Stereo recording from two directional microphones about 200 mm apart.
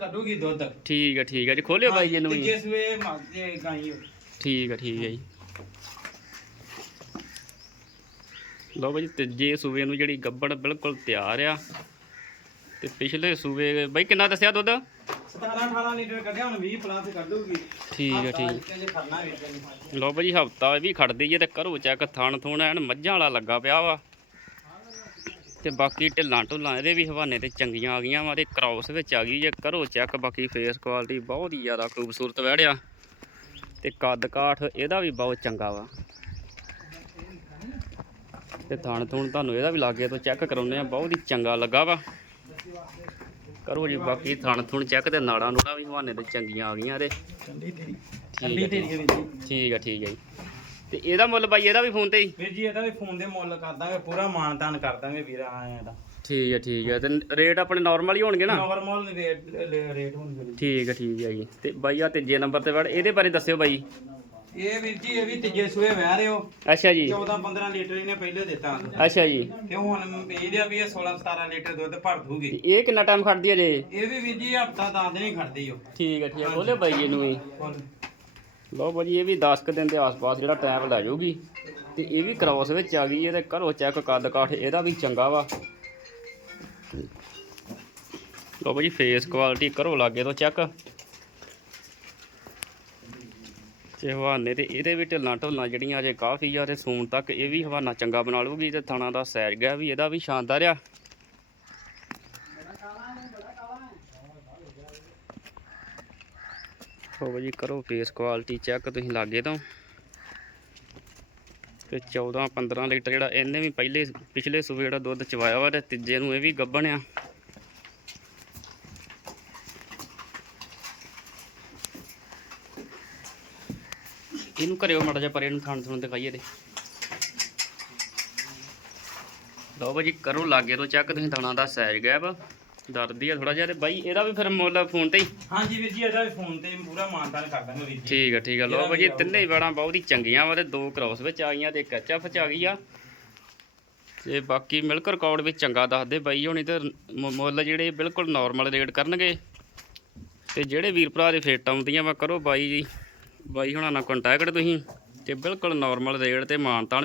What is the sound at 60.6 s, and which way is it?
A man's voice, 10° right (ahead or behind).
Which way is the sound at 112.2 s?
10° right (ahead or behind).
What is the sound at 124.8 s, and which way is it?
Speech, 5° right (ahead or behind).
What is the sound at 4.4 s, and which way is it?
Speech, 10° right (ahead or behind).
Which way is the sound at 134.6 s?
10° right (ahead or behind).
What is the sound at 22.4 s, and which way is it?
Speech, 10° right (ahead or behind).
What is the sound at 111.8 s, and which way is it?
Speech, 10° right (ahead or behind).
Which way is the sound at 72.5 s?
15° right (ahead or behind).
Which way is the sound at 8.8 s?
10° right (ahead or behind).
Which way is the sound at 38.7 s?
15° right (ahead or behind).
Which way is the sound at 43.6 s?
15° right (ahead or behind).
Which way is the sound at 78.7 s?
15° right (ahead or behind).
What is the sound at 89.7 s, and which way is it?
Speech, 5° right (ahead or behind).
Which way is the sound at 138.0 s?
10° right (ahead or behind).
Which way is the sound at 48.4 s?
20° right (ahead or behind).